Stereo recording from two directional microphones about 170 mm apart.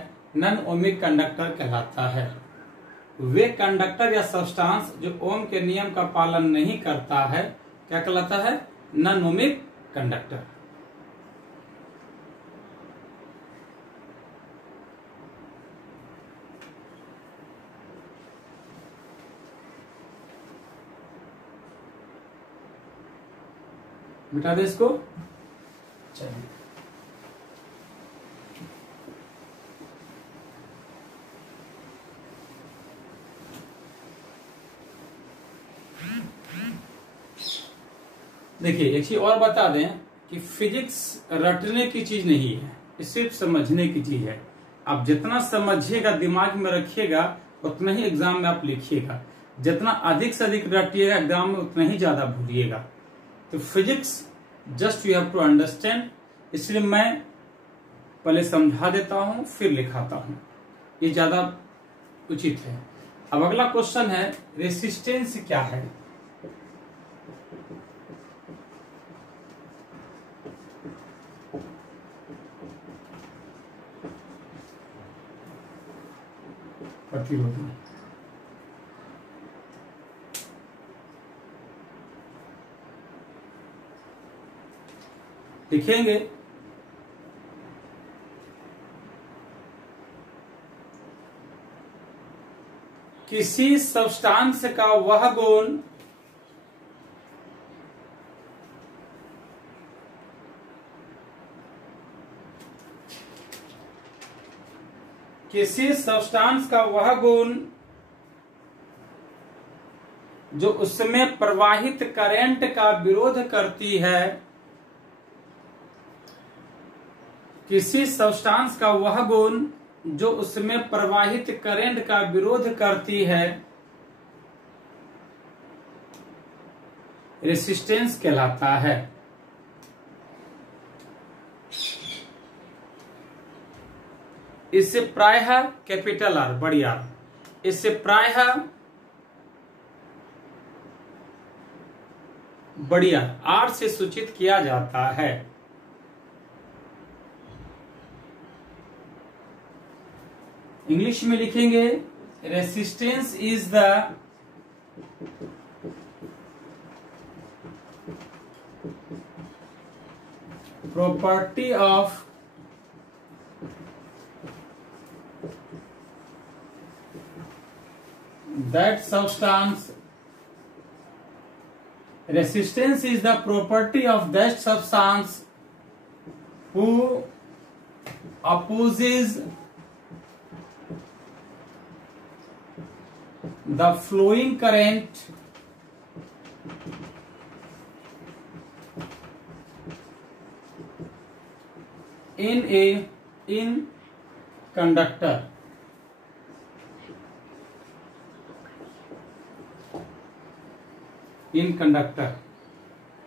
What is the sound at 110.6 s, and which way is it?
Speech, 20° right (ahead or behind).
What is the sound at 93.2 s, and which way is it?
Speech, 20° right (ahead or behind).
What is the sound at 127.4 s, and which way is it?
Speech, 20° right (ahead or behind).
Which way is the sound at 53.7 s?
25° right (ahead or behind).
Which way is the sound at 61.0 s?
20° right (ahead or behind).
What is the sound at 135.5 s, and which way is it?
Speech, centre (ahead or behind).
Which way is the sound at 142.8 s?
5° right (ahead or behind).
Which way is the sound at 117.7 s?
25° right (ahead or behind).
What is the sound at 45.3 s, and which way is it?
A man's voice, 10° right (ahead or behind).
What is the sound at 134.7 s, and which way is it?
Speech, 10° right (ahead or behind).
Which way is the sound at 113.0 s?
20° right (ahead or behind).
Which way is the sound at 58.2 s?
15° right (ahead or behind).